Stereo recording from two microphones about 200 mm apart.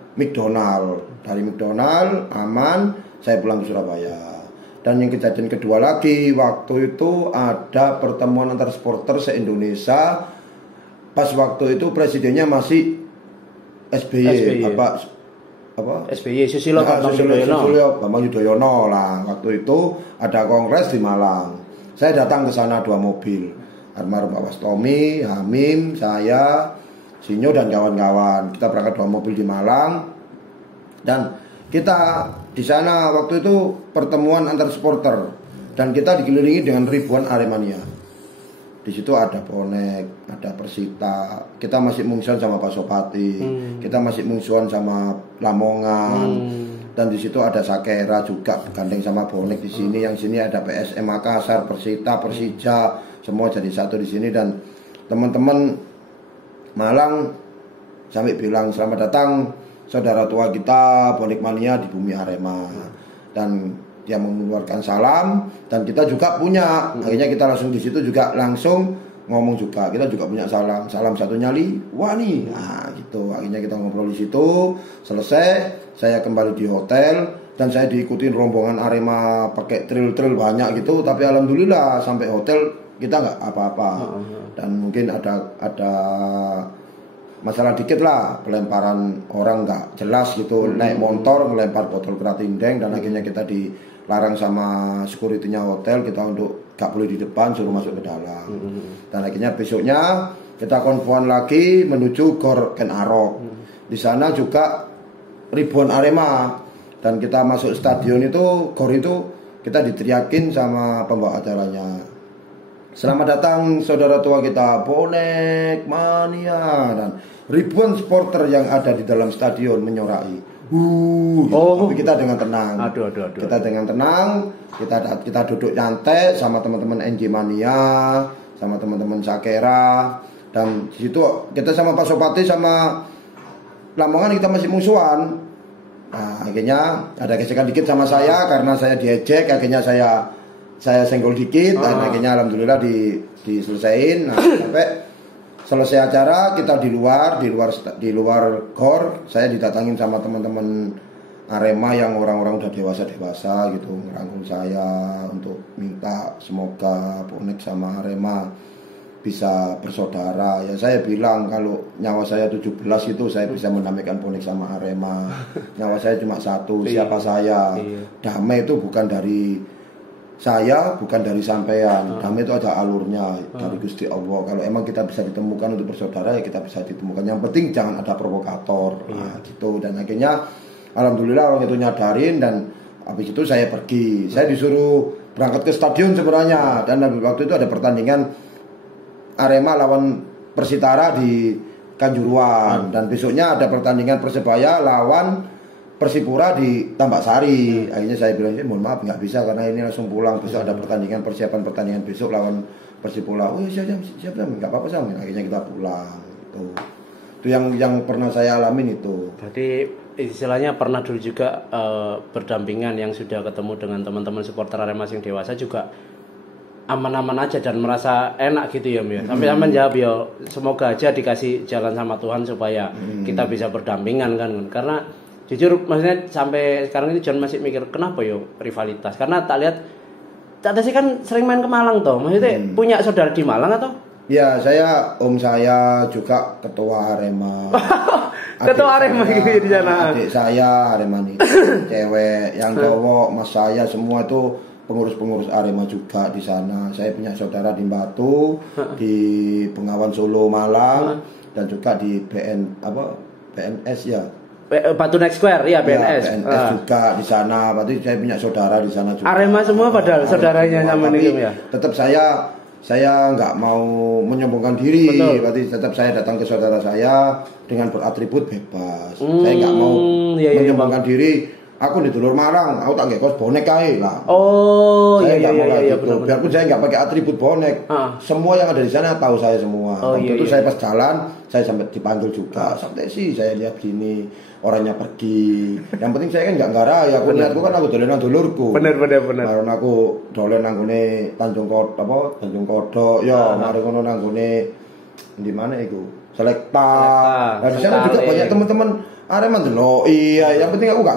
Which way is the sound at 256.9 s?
45° right (ahead or behind).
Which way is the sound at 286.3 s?
40° right (ahead or behind).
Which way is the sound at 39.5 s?
75° right (ahead or behind).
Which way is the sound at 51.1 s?
50° right (ahead or behind).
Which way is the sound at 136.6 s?
50° right (ahead or behind).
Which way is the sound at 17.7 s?
45° right (ahead or behind).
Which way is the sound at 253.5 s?
45° right (ahead or behind).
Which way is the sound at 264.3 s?
50° right (ahead or behind).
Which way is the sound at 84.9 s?
50° right (ahead or behind).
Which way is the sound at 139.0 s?
45° right (ahead or behind).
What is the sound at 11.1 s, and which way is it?
Speech, 45° right (ahead or behind).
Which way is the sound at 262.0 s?
50° right (ahead or behind).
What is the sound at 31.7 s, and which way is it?
Speech, 50° right (ahead or behind).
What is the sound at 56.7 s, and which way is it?
Speech, 50° right (ahead or behind).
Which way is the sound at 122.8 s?
5° left (ahead or behind).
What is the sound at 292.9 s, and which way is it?
Speech, 45° right (ahead or behind).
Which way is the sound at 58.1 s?
50° right (ahead or behind).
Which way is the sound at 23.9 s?
50° right (ahead or behind).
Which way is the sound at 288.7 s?
5° left (ahead or behind).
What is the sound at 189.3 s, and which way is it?
A man's voice, 50° right (ahead or behind).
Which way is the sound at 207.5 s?
45° right (ahead or behind).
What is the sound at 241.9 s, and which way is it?
Speech, 50° right (ahead or behind).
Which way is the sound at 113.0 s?
45° right (ahead or behind).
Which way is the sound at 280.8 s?
45° right (ahead or behind).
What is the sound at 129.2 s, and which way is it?
Speech, 50° right (ahead or behind).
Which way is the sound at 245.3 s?
45° right (ahead or behind).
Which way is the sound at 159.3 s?
50° right (ahead or behind).